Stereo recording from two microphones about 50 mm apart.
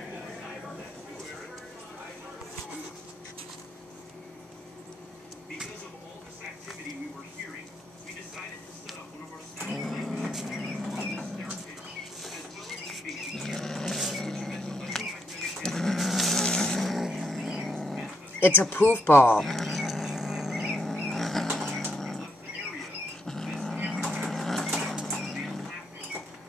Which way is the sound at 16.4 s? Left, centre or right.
Centre.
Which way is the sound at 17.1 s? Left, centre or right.
Centre.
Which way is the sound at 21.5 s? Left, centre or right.
Centre.